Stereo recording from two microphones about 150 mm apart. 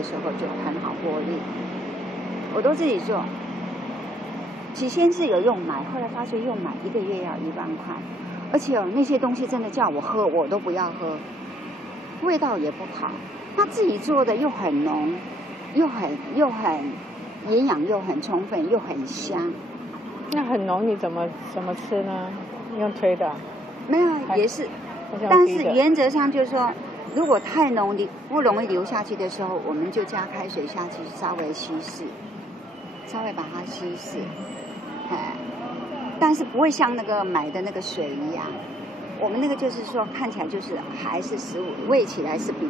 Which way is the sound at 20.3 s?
Centre (ahead or behind).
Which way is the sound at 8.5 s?
20° right (ahead or behind).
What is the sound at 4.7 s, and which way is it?
Speech, 20° right (ahead or behind).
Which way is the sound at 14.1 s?
20° right (ahead or behind).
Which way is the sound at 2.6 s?
20° right (ahead or behind).